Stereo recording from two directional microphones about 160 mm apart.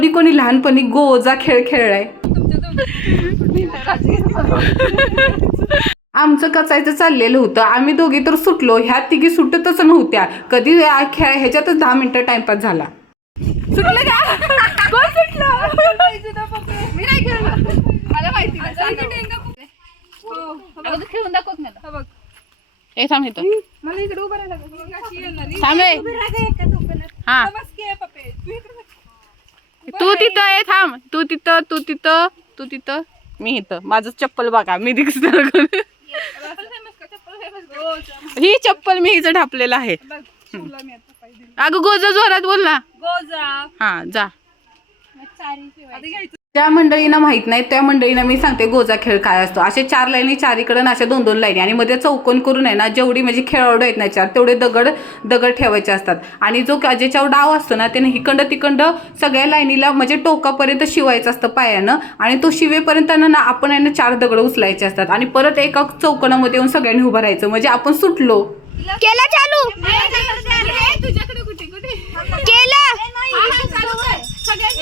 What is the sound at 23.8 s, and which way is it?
A man's voice, 35° right (ahead or behind).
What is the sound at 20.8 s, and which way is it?
A woman's voice, 50° right (ahead or behind).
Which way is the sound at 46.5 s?
25° left (ahead or behind).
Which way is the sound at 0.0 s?
15° left (ahead or behind).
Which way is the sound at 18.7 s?
45° right (ahead or behind).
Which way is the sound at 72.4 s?
Centre (ahead or behind).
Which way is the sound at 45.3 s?
20° right (ahead or behind).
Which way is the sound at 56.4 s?
15° left (ahead or behind).